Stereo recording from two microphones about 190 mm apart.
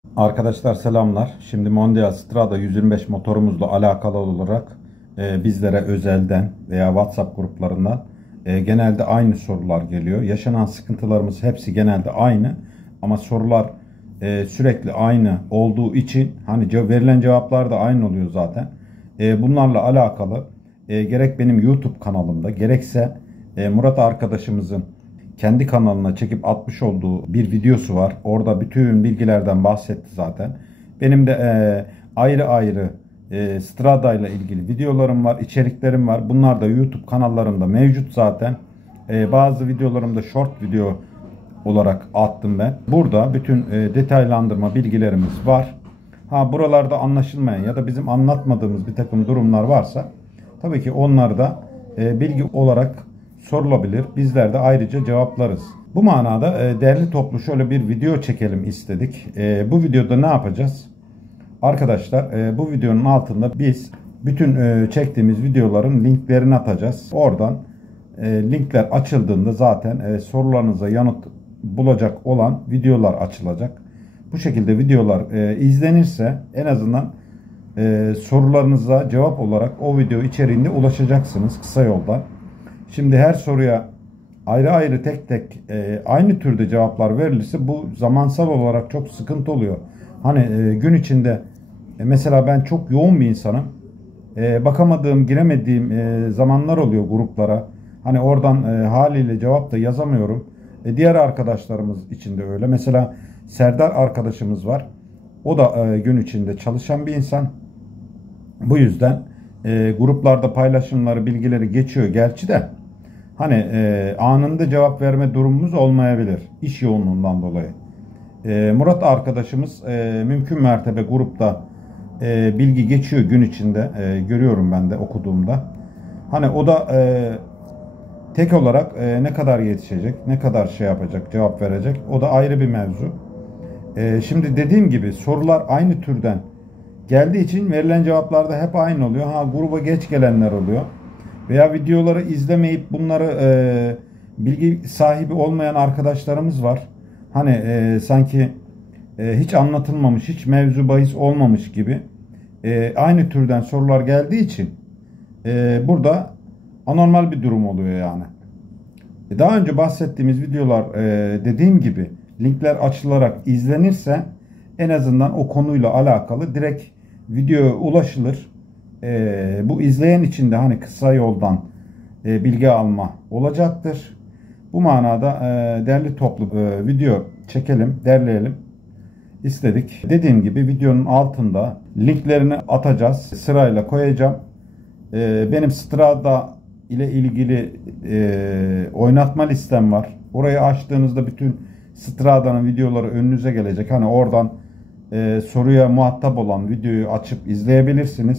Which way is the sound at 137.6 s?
10° right (ahead or behind).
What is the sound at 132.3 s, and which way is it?
Speech, 5° right (ahead or behind).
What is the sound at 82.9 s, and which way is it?
Speech, 5° right (ahead or behind).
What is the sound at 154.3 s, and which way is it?
Speech, 10° right (ahead or behind).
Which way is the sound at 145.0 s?
10° right (ahead or behind).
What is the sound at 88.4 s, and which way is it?
Speech, 10° right (ahead or behind).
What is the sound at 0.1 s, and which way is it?
Speech, 20° right (ahead or behind).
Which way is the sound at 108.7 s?
10° right (ahead or behind).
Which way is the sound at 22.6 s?
10° right (ahead or behind).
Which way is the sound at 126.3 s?
10° right (ahead or behind).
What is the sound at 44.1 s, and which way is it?
Speech, 10° right (ahead or behind).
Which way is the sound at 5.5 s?
10° right (ahead or behind).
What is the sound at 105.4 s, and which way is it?
Speech, 10° right (ahead or behind).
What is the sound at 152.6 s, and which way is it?
Speech, 10° right (ahead or behind).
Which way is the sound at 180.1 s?
10° right (ahead or behind).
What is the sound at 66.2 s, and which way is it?
Speech, 10° right (ahead or behind).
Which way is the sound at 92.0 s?
10° right (ahead or behind).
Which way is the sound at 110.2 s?
10° right (ahead or behind).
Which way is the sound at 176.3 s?
10° right (ahead or behind).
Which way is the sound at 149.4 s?
10° right (ahead or behind).